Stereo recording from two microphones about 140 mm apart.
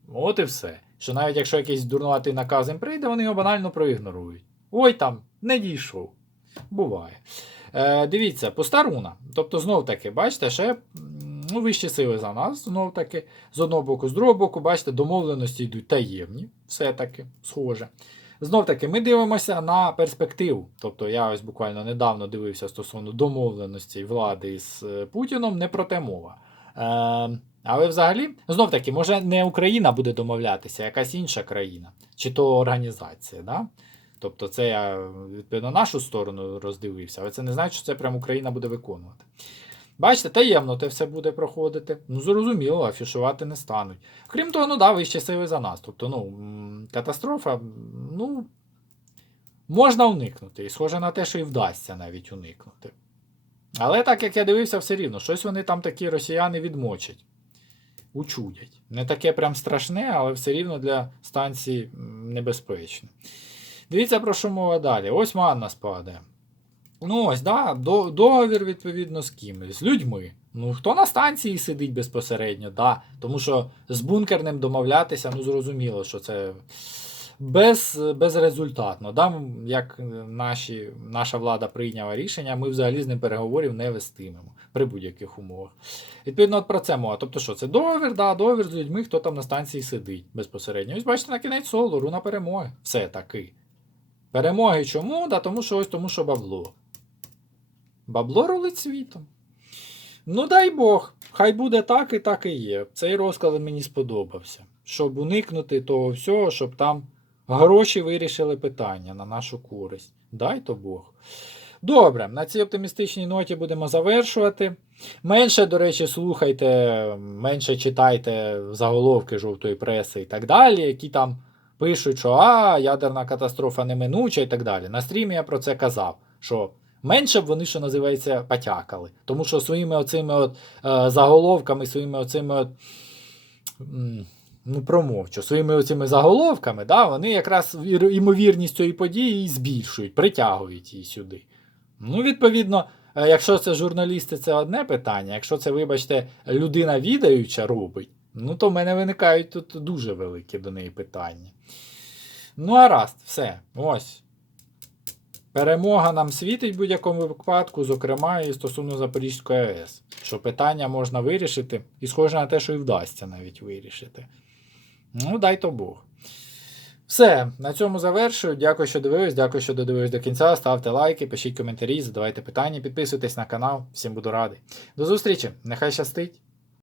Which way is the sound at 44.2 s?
40° right (ahead or behind).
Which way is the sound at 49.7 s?
40° right (ahead or behind).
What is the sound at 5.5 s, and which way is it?
Speech, 10° right (ahead or behind).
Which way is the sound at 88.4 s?
40° right (ahead or behind).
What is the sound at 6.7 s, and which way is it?
Speech, 35° right (ahead or behind).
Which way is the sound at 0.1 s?
25° right (ahead or behind).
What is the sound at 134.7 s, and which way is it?
A man's voice, 25° right (ahead or behind).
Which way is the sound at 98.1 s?
35° right (ahead or behind).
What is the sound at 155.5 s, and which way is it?
Speech, 35° right (ahead or behind).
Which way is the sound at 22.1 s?
35° right (ahead or behind).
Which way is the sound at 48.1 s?
35° right (ahead or behind).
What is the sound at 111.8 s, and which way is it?
Speech, 35° right (ahead or behind).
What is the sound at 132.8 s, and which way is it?
Gasp, 40° right (ahead or behind).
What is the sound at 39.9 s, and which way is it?
Speech, 40° right (ahead or behind).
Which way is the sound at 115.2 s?
35° right (ahead or behind).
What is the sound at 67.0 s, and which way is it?
Speech, 45° right (ahead or behind).